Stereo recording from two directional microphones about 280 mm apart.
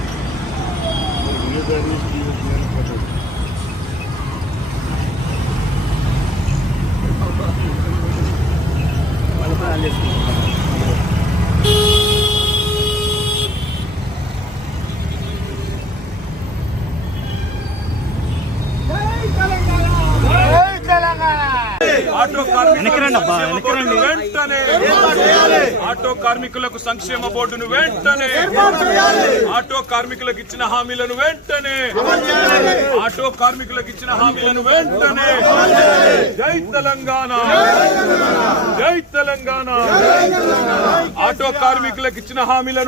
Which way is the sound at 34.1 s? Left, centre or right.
Centre.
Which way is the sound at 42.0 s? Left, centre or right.
Centre.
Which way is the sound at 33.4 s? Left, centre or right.
Centre.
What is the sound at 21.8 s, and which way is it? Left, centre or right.
A man's voice, centre.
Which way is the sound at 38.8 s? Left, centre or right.
Centre.